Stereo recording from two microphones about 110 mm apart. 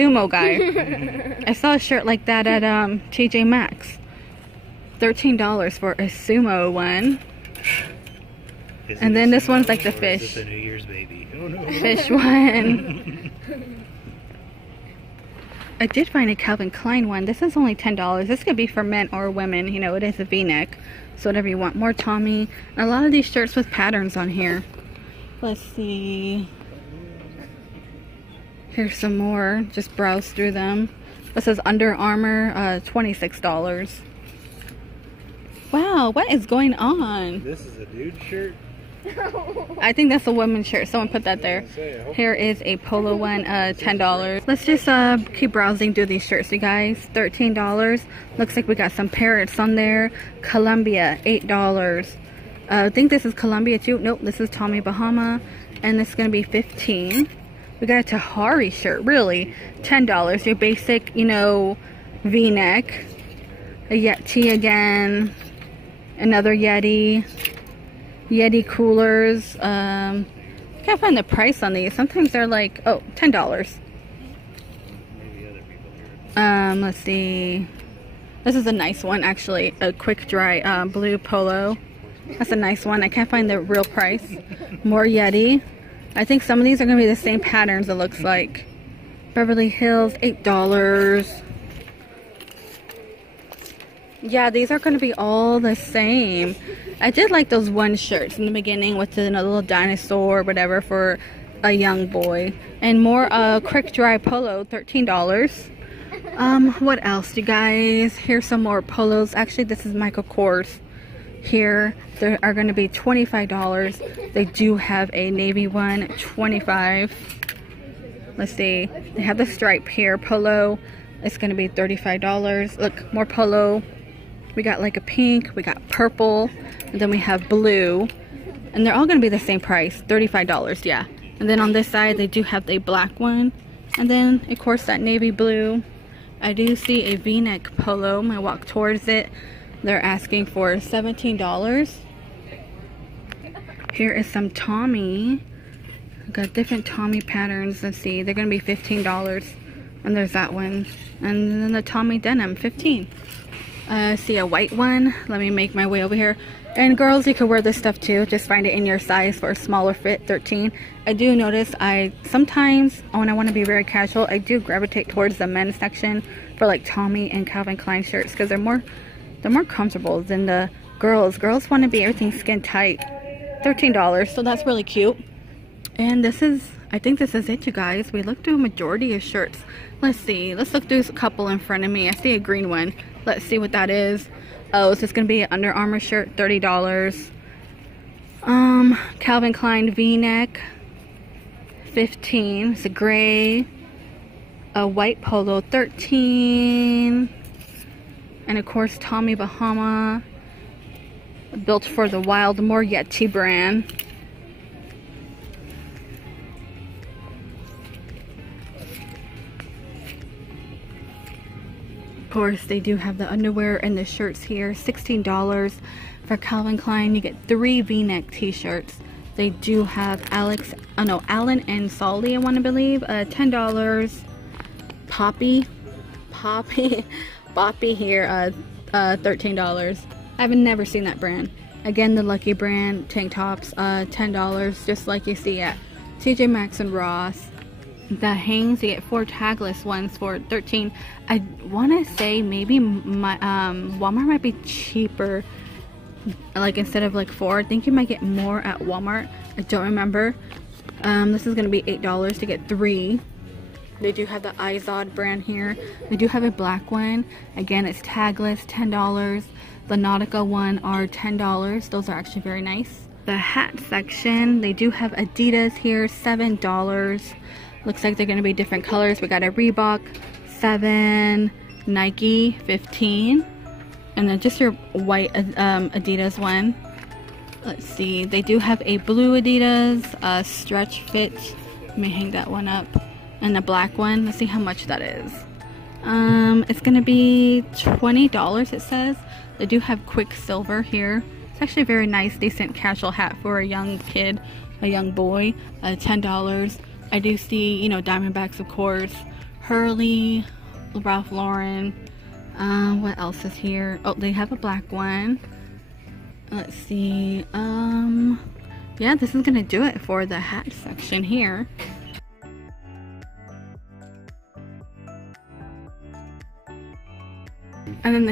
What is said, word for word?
Sumo guy. I saw a shirt like that at um, T J Maxx. thirteen dollars for a sumo one. And then this one's like the fish. Is this a New Year's baby? Oh, no. Fish one. I did find a Calvin Klein one. This is only ten dollars. This could be for men or women. You know, it is a V-neck. So whatever you want. More Tommy. And a lot of these shirts with patterns on here. Let's see. Here's some more. Just browse through them. This is Under Armour. Uh, twenty-six dollars. Wow, what is going on? This is a dude shirt? I think that's a woman's shirt. Someone put that there. Here is a polo one, uh, ten dollars. Let's just uh, keep browsing through these shirts, you guys. thirteen dollars. Looks like we got some parrots on there. Columbia, eight dollars. Uh, I think this is Columbia too. Nope, this is Tommy Bahama. And this is going to be fifteen dollars. We got a Tahari shirt, really. ten dollars. Your basic, you know, V-neck. A Yeti again. Another Yeti. Yeti coolers. Um, I can't find the price on these. Sometimes they're like, oh, ten dollars. Um, let's see. This is a nice one, actually. A quick dry uh, blue polo. That's a nice one. I can't find the real price. More Yeti. I think some of these are going to be the same patterns, it looks like. Beverly Hills, eight dollars. Yeah, these are going to be all the same. I did like those one shirts in the beginning with the you know, little dinosaur or whatever for a young boy. And more uh, quick dry polo, thirteen dollars. Um, what else, you guys? Here's some more polos. Actually, this is Michael Kors. Here, they are going to be twenty-five dollars. They do have a navy one, twenty-five dollars. Let's see. They have the stripe here. Polo, it's going to be thirty-five dollars. Look, more polo. We got like a pink, we got purple, and then we have blue. And they're all going to be the same price, thirty-five dollars, yeah. And then on this side, they do have a black one. And then, of course, that navy blue. I do see a V-neck polo. I walk towards it. They're asking for seventeen dollars. Here is some Tommy. We've got different Tommy patterns. Let's see, they're going to be fifteen dollars. And there's that one. And then the Tommy denim, fifteen dollars. I uh, see a white one. Let me make my way over here. And girls, you can wear this stuff too. Just find it in your size for a smaller fit, thirteen. I do notice I sometimes, when I want to be very casual, I do gravitate towards the men's section for like Tommy and Calvin Klein shirts because they're more, they're more comfortable than the girls. Girls want to be everything skin tight. thirteen dollars, so that's really cute. And this is, I think this is it, you guys. We looked through a majority of shirts. Let's see. Let's look through a couple in front of me. I see a green one. Let's see what that is. Oh, is this going to be an Under Armour shirt? thirty dollars. Um, Calvin Klein V-neck. fifteen. It's a gray. A white polo. thirteen. And of course, Tommy Bahama. Built for the Wildmore Yeti brand. Of course, they do have the underwear and the shirts here. sixteen dollars for Calvin Klein. You get three V-neck t-shirts. They do have Alex, oh no, Allen and Solly, I want to believe. Uh, ten dollars. Poppy, Poppy, Poppy here, uh, uh, thirteen dollars. I've never seen that brand. Again, the Lucky brand tank tops, uh, ten dollars, just like you see at T J Maxx and Ross. The Hanes, you get four tagless ones for thirteen dollars. I want to say maybe my um, Walmart might be cheaper. Like instead of like four, I think you might get more at Walmart. I don't remember. Um, this is going to be eight dollars to get three. They do have the Izod brand here. They do have a black one. Again, it's tagless, ten dollars. The Nautica one are ten dollars. Those are actually very nice. The hat section, they do have Adidas here, seven dollars. Looks like they're going to be different colors. We got a Reebok, seven, Nike, fifteen, and then just your white um, Adidas one. Let's see, they do have a blue Adidas, a stretch fit. Let me hang that one up. And a black one. Let's see how much that is. Um, it's going to be twenty dollars, it says. They do have Quicksilver here. It's actually a very nice, decent casual hat for a young kid, a young boy. Uh, ten dollars. I do see, you know, Diamondbacks, of course. Hurley, Ralph Lauren. Um, what else is here? Oh, they have a black one. Let's see. Um, yeah, this is going to do it for the hat section here. And then the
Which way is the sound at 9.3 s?
10° left (ahead or behind).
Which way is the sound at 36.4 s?
45° left (ahead or behind).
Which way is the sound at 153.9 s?
35° left (ahead or behind).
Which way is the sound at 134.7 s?
35° left (ahead or behind).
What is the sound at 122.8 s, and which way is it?
Speech, 15° left (ahead or behind).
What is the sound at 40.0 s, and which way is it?
Speech, 15° left (ahead or behind).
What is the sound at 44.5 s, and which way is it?
Speech, 10° left (ahead or behind).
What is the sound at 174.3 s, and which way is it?
A woman's voice, 50° left (ahead or behind).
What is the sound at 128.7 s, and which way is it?
Speech, 35° left (ahead or behind).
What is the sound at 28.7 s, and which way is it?
Speech, 30° left (ahead or behind).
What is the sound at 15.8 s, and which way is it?
Speech, 5° left (ahead or behind).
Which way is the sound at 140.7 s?
45° left (ahead or behind).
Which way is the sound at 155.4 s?
30° left (ahead or behind).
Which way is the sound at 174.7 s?
65° left (ahead or behind).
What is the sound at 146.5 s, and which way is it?
Speech, 10° left (ahead or behind).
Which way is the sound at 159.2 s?
25° left (ahead or behind).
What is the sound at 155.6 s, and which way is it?
Speech, 50° left (ahead or behind).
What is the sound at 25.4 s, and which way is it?
A woman's voice, 90° left.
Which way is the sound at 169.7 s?
20° left (ahead or behind).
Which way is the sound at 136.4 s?
65° left (ahead or behind).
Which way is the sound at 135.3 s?
15° left (ahead or behind).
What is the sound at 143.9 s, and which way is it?
Speech, centre (ahead or behind).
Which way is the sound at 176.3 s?
25° left (ahead or behind).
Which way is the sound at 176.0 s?
35° left (ahead or behind).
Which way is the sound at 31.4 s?
20° left (ahead or behind).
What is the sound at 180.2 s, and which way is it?
A woman's voice, 45° left (ahead or behind).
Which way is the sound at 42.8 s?
20° left (ahead or behind).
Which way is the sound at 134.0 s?
55° left (ahead or behind).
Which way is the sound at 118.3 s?
10° left (ahead or behind).